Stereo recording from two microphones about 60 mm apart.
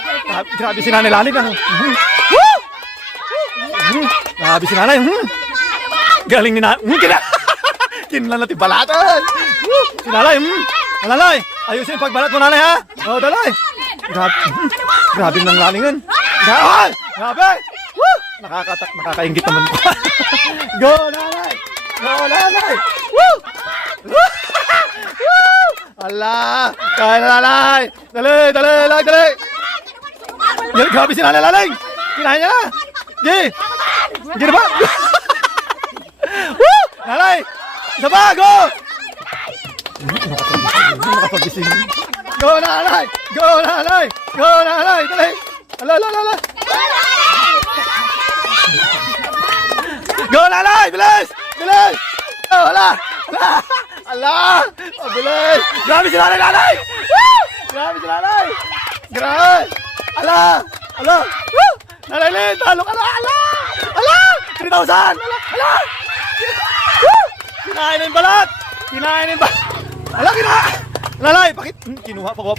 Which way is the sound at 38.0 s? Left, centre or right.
Centre.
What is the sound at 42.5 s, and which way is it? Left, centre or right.
Speech, left.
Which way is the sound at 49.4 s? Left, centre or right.
Right.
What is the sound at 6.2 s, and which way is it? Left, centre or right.
A man's voice, centre.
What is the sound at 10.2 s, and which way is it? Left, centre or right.
Speech, centre.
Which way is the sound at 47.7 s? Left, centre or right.
Right.